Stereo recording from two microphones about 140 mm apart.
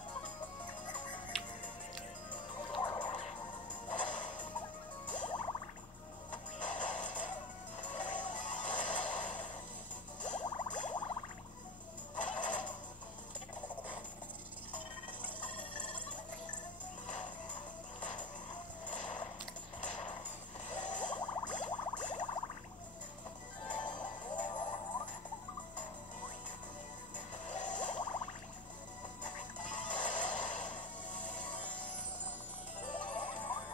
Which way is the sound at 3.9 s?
10° left (ahead or behind).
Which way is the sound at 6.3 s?
10° left (ahead or behind).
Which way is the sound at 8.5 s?
10° left (ahead or behind).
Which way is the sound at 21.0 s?
30° left (ahead or behind).